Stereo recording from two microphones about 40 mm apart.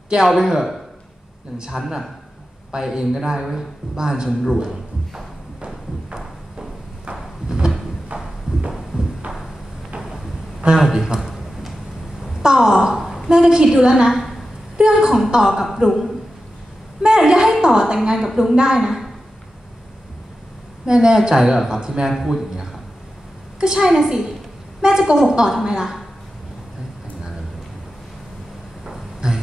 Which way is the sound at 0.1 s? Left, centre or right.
Centre.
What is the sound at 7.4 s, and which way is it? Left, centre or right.
Drawer open or close, centre.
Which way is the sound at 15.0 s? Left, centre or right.
Centre.